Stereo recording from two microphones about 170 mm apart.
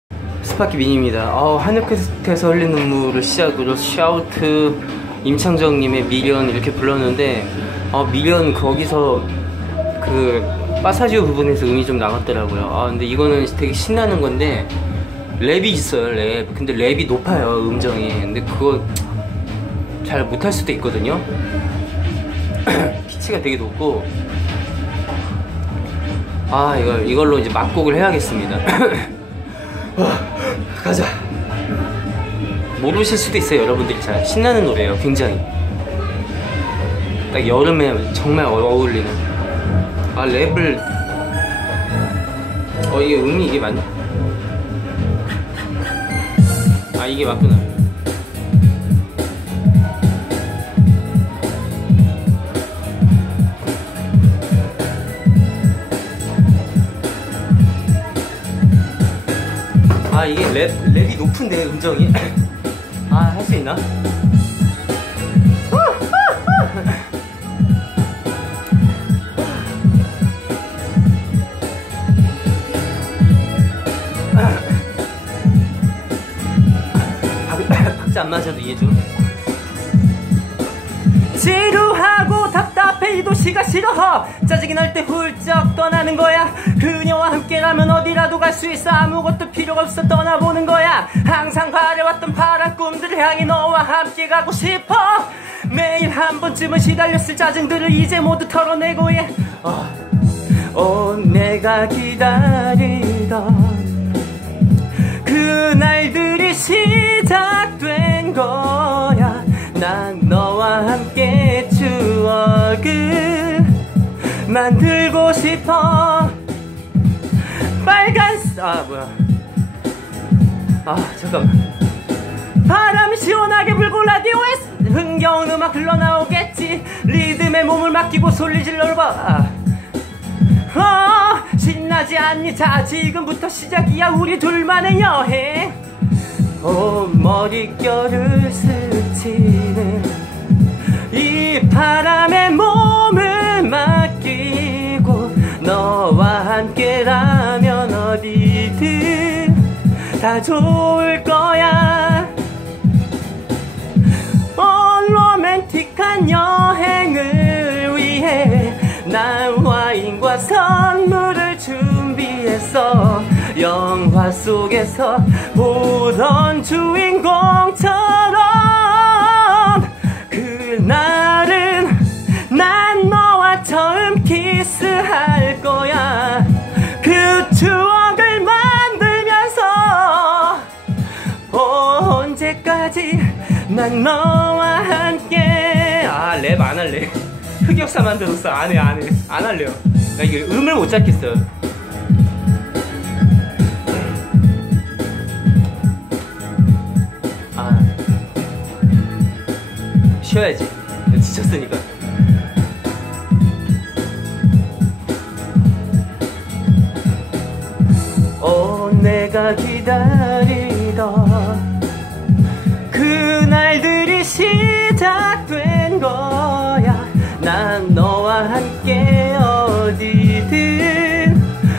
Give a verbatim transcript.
스파키 미니입니다. 어, 한역캐스트에서 흘린 눈물을 시작으로 샤우트 임창정님의 미련 이렇게 불렀는데 어, 미련 거기서 그 파사지오 부분에서 음이 좀 나갔더라고요. 아 근데 이거는 되게 신나는 건데 랩이 있어요. 랩. 근데 랩이 높아요, 음정이. 근데 그거 잘 못할 수도 있거든요. 피치가 되게 높고 아 이거, 이걸로 이제 막곡을 해야겠습니다. 어, 가자. 모르실 수도 있어요, 여러분들이. 잘 신나는 노래예요, 굉장히. 딱 여름에 정말 어울리는. 아 랩을 어 이게 음이 이게 맞나? 아 이게 맞구나. 아 이게 랩, 랩이 높은데 음정이 아 할 수 있나? 박자 안 맞아도 이해 좀. 지루하고 답답해 이 도시가 싫어. 짜증이 날 때 훌쩍 떠나는 거야. 그녀와 함께라면 어디라도 갈 수 있어. 아무것도 필요가 없어 떠나보는 거야. 항상 바래왔던 파란 꿈들을 향해 너와 함께 가고 싶어. 매일 한 번쯤은 시달렸을 짜증들을 이제 모두 털어내고 해. 어, 어 내가 기다리던 그날들이 시작된 거야. 난 너와 함께 추억을 만들고 싶어. 빨간색 아 뭐야 아 잠깐만. 바람이 시원하게 불고 라디오에 흥겨운 음악 흘러나오겠지. 리듬에 몸을 맡기고 소리 질러봐. 아. 어, 신나지 않니? 자 지금부터 시작이야 우리 둘만의 여행. 어, 머릿결을 스치는 이 바람에 몸을 맡기고 너와 함께라면 어디든 다 좋을 거야. 어, 로맨틱한 여행을 위해 난 와인과 선물을 준비했어. 영화 속에서 보던 주인공처럼 그날은 난 너와 처음 키스할 거야. 그 추억을 만들면서 어, 언제까지 난 너와 함께. 아 랩 안 할래. 흑역사 만들었어. 안해 안해 안 할래요. 나 이게 음을 못 잡겠어요. 아 쉬어야지. 지쳤으니까. 어 내가 기다리던 그날들이 시작된 거야. 난 너와 함께 어디든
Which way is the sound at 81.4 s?
10° right (ahead or behind).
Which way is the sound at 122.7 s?
10° right (ahead or behind).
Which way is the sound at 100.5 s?
20° right (ahead or behind).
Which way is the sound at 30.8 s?
Centre (ahead or behind).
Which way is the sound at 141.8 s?
10° right (ahead or behind).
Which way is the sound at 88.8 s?
15° right (ahead or behind).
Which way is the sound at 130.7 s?
10° right (ahead or behind).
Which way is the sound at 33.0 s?
Centre (ahead or behind).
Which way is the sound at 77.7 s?
5° left (ahead or behind).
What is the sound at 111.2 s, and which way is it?
Music, 10° right (ahead or behind).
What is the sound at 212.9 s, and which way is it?
Music, 15° right (ahead or behind).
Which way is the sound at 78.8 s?
5° right (ahead or behind).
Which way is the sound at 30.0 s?
15° left (ahead or behind).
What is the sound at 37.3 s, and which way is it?
Speech, centre (ahead or behind).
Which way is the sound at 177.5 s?
15° right (ahead or behind).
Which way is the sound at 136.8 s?
15° right (ahead or behind).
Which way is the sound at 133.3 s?
10° right (ahead or behind).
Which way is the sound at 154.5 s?
5° right (ahead or behind).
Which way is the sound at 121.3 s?
15° right (ahead or behind).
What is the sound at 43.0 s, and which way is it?
Speech, centre (ahead or behind).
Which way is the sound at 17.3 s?
15° left (ahead or behind).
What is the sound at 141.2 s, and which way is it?
Music, 15° right (ahead or behind).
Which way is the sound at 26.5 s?
Centre (ahead or behind).